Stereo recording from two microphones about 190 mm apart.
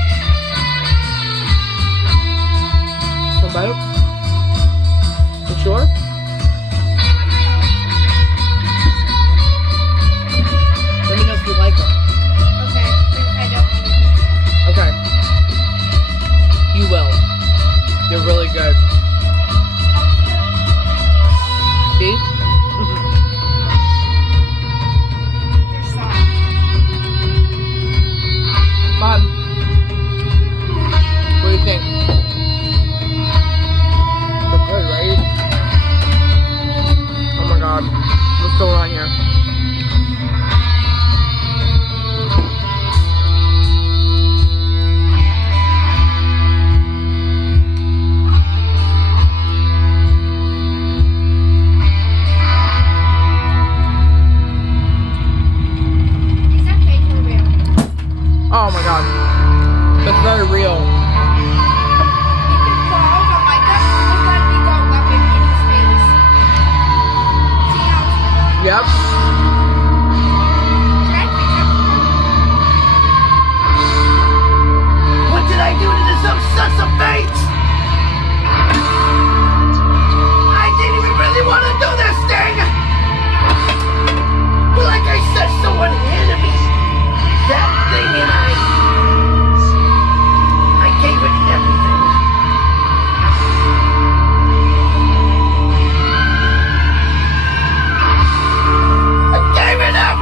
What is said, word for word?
Bite? You sure? Let me know if you like them. Okay, if I don't want to. Okay. You will. They're really good. See? They're soft. Mom, what do you think? Good, right? Oh my god. What's going on here? Is that fake or real? Oh my god. That's very real. Yep. What did I do to deserve such a fate? I didn't even really want to do this thing. But like I said, someone handed me that thing and I... I gave it everything.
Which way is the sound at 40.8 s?
25° right (ahead or behind).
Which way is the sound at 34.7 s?
25° right (ahead or behind).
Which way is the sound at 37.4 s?
25° right (ahead or behind).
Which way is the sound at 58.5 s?
20° right (ahead or behind).